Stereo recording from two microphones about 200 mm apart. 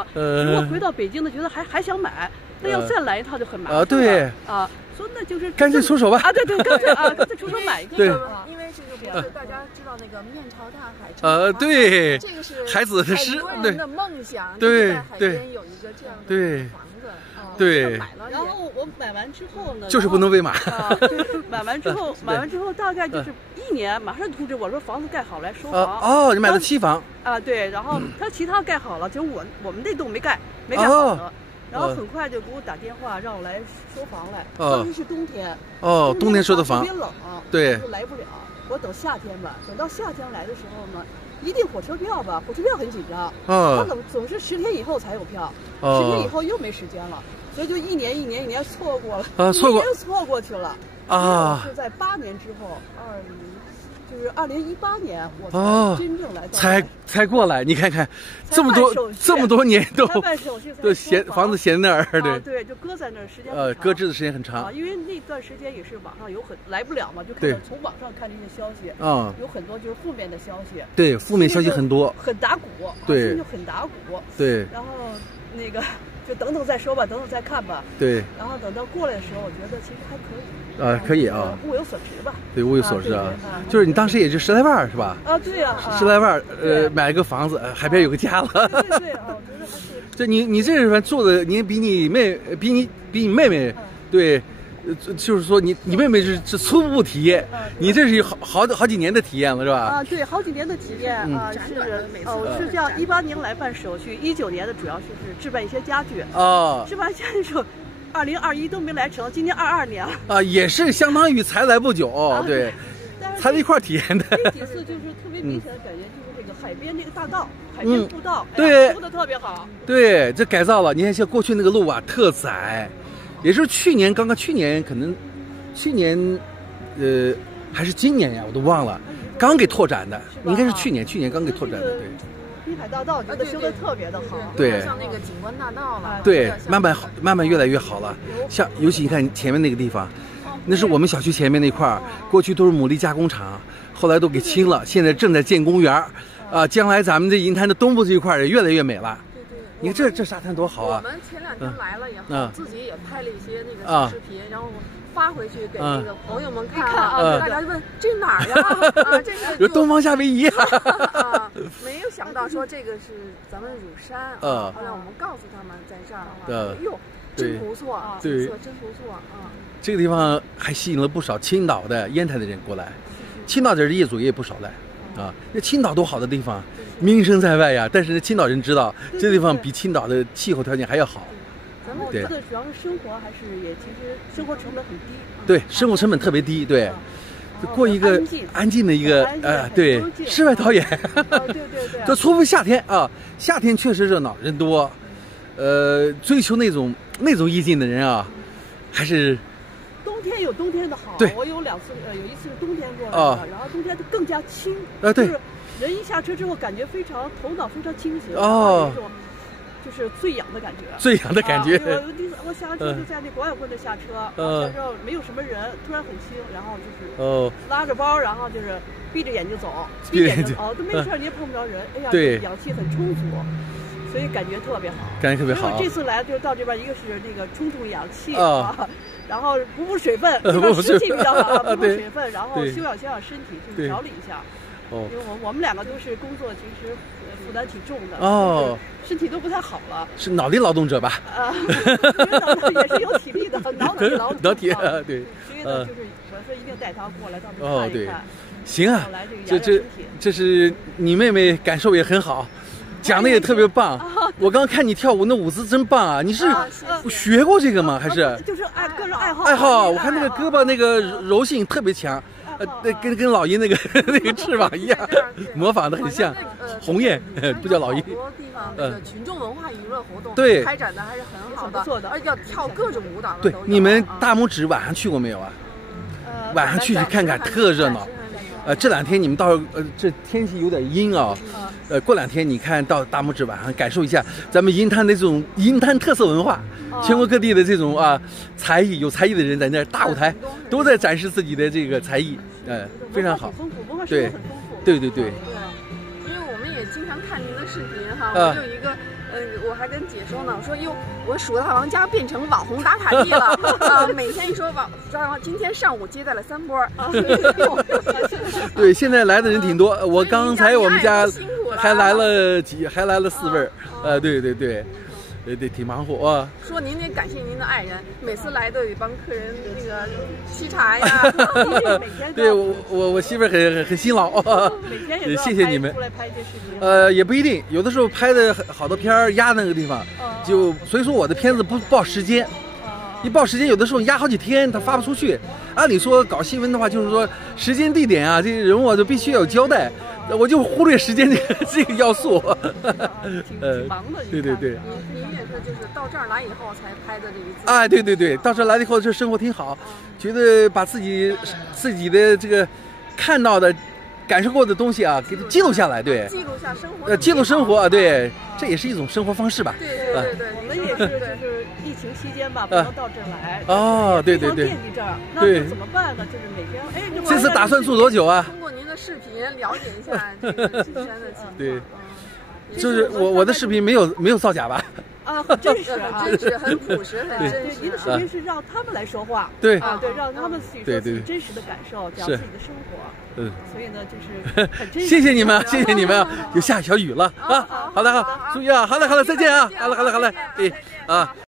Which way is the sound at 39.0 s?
15° left (ahead or behind).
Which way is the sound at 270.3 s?
5° right (ahead or behind).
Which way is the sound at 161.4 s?
10° right (ahead or behind).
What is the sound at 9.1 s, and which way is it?
Speech, 5° right (ahead or behind).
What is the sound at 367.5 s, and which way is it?
Speech, centre (ahead or behind).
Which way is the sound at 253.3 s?
5° right (ahead or behind).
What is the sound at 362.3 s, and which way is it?
Speech, 15° left (ahead or behind).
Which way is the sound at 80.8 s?
15° right (ahead or behind).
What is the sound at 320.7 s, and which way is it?
A man's voice, 20° right (ahead or behind).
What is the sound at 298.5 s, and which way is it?
A man's voice, 25° right (ahead or behind).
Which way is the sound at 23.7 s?
5° right (ahead or behind).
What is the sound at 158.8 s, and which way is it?
Speech, 5° right (ahead or behind).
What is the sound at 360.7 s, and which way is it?
Chatter, 15° left (ahead or behind).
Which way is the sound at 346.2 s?
15° right (ahead or behind).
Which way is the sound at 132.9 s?
10° left (ahead or behind).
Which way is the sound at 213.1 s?
15° left (ahead or behind).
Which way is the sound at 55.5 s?
5° right (ahead or behind).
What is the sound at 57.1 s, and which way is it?
A woman's voice, 10° left (ahead or behind).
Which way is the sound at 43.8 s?
15° left (ahead or behind).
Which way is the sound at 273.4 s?
5° right (ahead or behind).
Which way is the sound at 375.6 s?
15° left (ahead or behind).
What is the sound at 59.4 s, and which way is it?
Speech, 5° right (ahead or behind).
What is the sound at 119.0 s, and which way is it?
A woman's voice, 10° left (ahead or behind).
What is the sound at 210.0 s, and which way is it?
Speech, 10° left (ahead or behind).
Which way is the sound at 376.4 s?
5° right (ahead or behind).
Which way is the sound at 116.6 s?
15° left (ahead or behind).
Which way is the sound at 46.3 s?
20° left (ahead or behind).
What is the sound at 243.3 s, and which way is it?
Speech, 15° left (ahead or behind).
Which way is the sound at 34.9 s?
15° left (ahead or behind).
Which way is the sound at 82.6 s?
10° right (ahead or behind).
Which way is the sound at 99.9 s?
20° right (ahead or behind).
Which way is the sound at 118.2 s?
10° left (ahead or behind).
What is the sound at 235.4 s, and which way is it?
Speech, 10° left (ahead or behind).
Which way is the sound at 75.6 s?
10° left (ahead or behind).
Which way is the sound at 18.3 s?
50° left (ahead or behind).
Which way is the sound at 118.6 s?
10° right (ahead or behind).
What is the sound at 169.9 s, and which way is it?
A man's voice, 5° right (ahead or behind).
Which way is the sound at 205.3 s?
15° left (ahead or behind).